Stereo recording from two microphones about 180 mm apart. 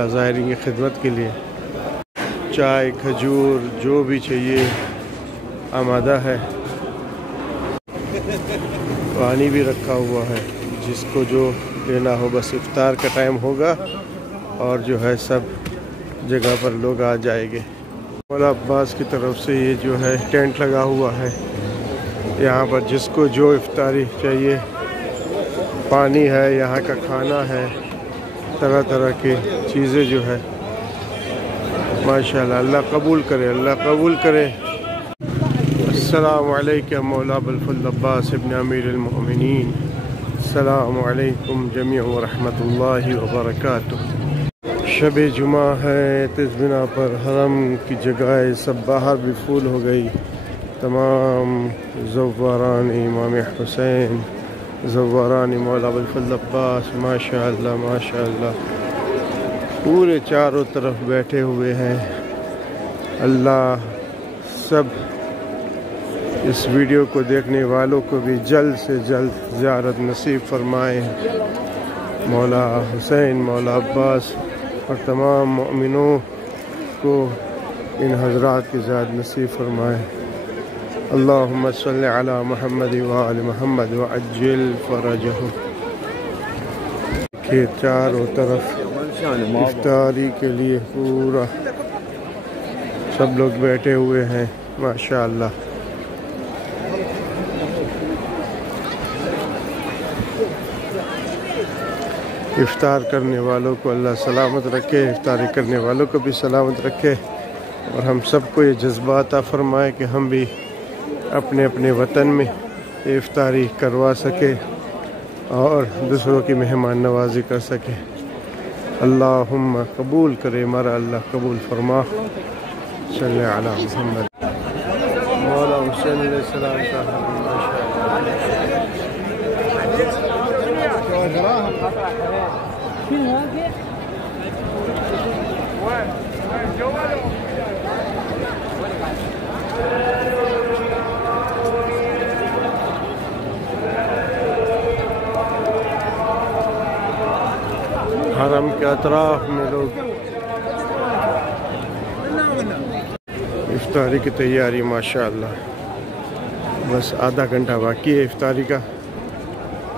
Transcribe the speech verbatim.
ज़ायरीन की खिदमत के लिए चाय खजूर जो भी चाहिए आमादा है। पानी भी रखा हुआ है, जिसको जो लेना हो। बस इफ्तार का टाइम होगा और जो है सब जगह पर लोग आ जाएंगे। मौला अब्बास की तरफ से ये जो है टेंट लगा हुआ है। यहाँ पर जिसको जो इफ्तारी चाहिए, पानी है, यहाँ का खाना है, तरह तरह की चीज़ें जो है माशाल्लाह। अल्लाह कबूल करे, अल्लाह कबूल करे। अस्सलामु अलैकुम मौला अबुल अब्बास इब्न अमीरुल मोमिनीन। अस्सलामु अलैकुम जमीअन व रहमतुल्लाहि व बरकातुहू। शब जुमा है, तो इस बिना पर हरम की जगह सब बाहर भी फूल हो गई। तमाम ज़व्वारान इमाम हुसैन, ज़व्वारान मौला अबुल अब्बास माशाअल्लाह माशाअल्लाह पूरे चारों तरफ बैठे हुए हैं। अल्लाह सब इस वीडियो को देखने वालों को भी जल्द से जल्द ज़ियारत नसीब फरमाए। मौला हुसैन, मौला अब्बास और तमाम मोमिनों को इन हज़रात की ज़ियारत नसीब फरमाए। अल्लाहुम्मा सल्लि अला मुहम्मद व आलि मुहम्मद व अज्जिल फरजहु। के चारों तरफ इफ्तारी के लिए पूरा सब लोग बैठे हुए हैं माशाअल्लाह। इफ्तार करने वालों को अल्लाह सलामत रखे, इफ्तारी करने वालों को भी सलामत रखे और हम सबको ये जज्बा अता फरमाए कि हम भी अपने अपने वतन में इफ्तारी करवा सके और दूसरों की मेहमान नवाजी कर सके। अल्लाहुम्मा कबूल करे, हमारा अल्लाह कबूल फरमा। सल्ले अला मुहम्मद। मौला हुसैन अलैहिस्सलाम का हरम के अतराफ में लोग इफ्तारी की तैयारी माशाअल्लाह। बस आधा घंटा बाकी है इफ्तारी का।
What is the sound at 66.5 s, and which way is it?
A man's voice, 5° left (ahead or behind).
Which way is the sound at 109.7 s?
10° right (ahead or behind).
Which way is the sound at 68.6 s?
15° left (ahead or behind).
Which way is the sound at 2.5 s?
Centre (ahead or behind).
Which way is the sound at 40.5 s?
10° left (ahead or behind).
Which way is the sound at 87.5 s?
15° left (ahead or behind).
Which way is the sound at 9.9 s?
Centre (ahead or behind).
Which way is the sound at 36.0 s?
5° left (ahead or behind).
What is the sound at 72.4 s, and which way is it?
Speech, 15° left (ahead or behind).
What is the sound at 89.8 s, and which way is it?
Speech, 20° left (ahead or behind).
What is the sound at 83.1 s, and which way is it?
Speech, 15° left (ahead or behind).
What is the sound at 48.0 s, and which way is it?
A man's voice, 15° left (ahead or behind).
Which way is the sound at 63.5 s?
10° left (ahead or behind).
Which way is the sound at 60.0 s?
5° left (ahead or behind).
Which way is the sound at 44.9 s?
Centre (ahead or behind).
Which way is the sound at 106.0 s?
20° left (ahead or behind).